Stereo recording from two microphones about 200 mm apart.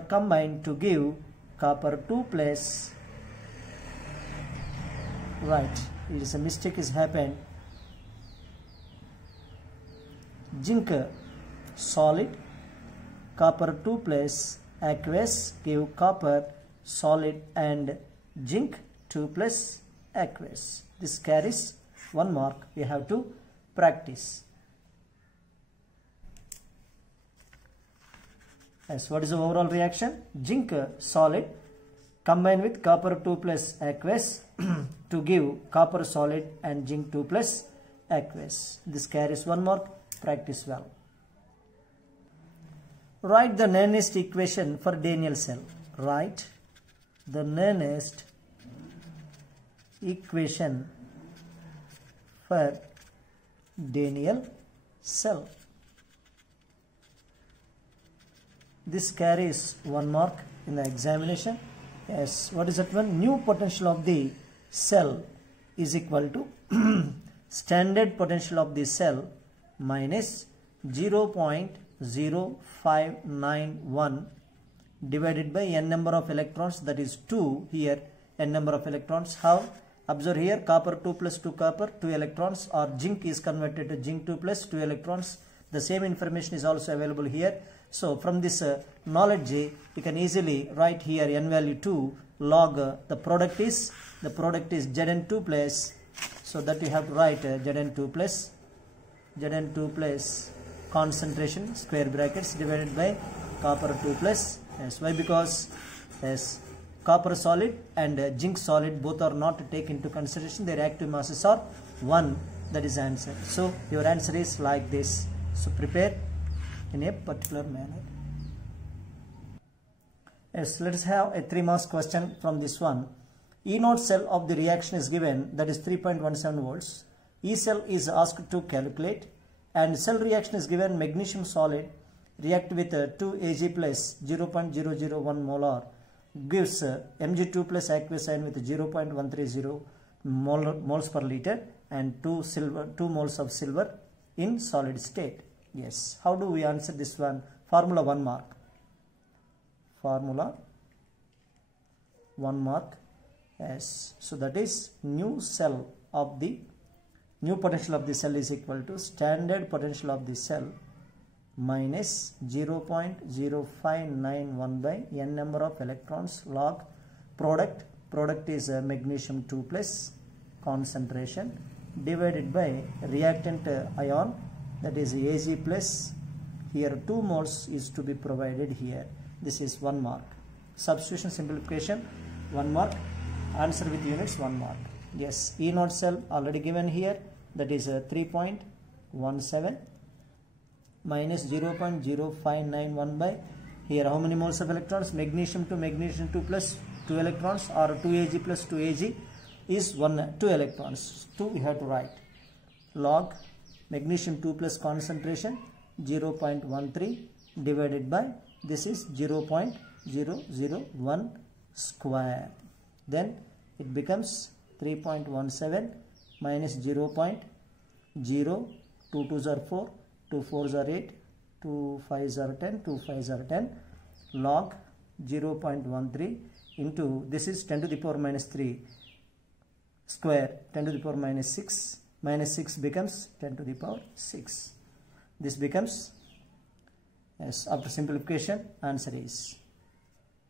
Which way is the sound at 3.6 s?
50° left (ahead or behind).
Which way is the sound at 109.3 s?
15° right (ahead or behind).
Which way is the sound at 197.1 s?
10° right (ahead or behind).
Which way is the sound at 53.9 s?
25° right (ahead or behind).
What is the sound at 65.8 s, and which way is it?
Speech, 20° right (ahead or behind).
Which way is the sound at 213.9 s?
20° right (ahead or behind).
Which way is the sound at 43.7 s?
15° right (ahead or behind).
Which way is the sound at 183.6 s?
Centre (ahead or behind).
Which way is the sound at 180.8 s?
20° right (ahead or behind).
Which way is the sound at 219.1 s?
15° right (ahead or behind).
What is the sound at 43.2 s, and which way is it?
Speech, 20° right (ahead or behind).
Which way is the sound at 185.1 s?
20° right (ahead or behind).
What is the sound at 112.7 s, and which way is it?
Speech, 15° right (ahead or behind).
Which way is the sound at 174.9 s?
20° right (ahead or behind).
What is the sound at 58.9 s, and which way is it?
Speech, 10° right (ahead or behind).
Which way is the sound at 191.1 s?
25° right (ahead or behind).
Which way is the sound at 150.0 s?
20° right (ahead or behind).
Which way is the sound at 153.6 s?
15° right (ahead or behind).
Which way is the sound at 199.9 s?
25° right (ahead or behind).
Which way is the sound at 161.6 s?
20° right (ahead or behind).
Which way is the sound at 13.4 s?
15° right (ahead or behind).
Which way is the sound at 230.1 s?
10° right (ahead or behind).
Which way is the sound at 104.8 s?
15° right (ahead or behind).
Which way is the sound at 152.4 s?
20° right (ahead or behind).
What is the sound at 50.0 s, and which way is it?
Speech, 10° right (ahead or behind).